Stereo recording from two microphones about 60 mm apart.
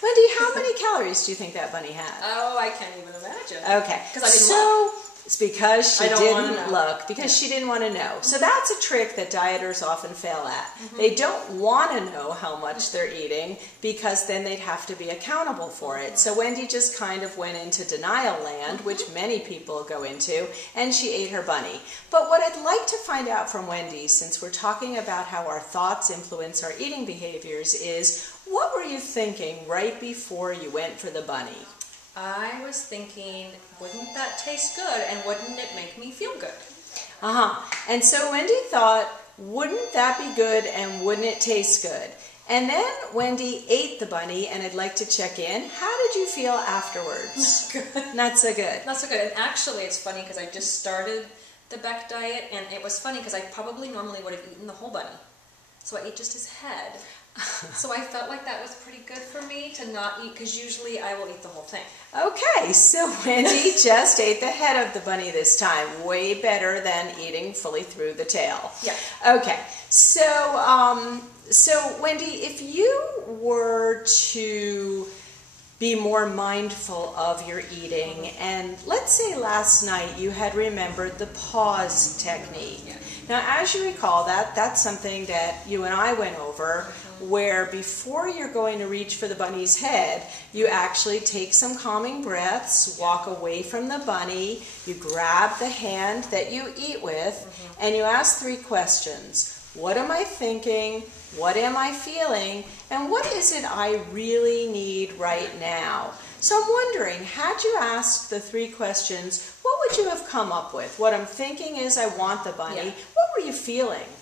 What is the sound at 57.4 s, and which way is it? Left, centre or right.
Speech, left.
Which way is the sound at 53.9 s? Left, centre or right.
Left.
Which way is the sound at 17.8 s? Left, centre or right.
Left.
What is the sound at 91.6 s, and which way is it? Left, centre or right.
A woman's voice, left.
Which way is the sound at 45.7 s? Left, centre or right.
Left.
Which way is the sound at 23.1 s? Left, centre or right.
Left.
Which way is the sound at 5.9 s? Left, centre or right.
Left.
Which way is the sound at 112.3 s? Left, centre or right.
Left.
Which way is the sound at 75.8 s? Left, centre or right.
Left.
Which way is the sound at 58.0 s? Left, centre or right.
Centre.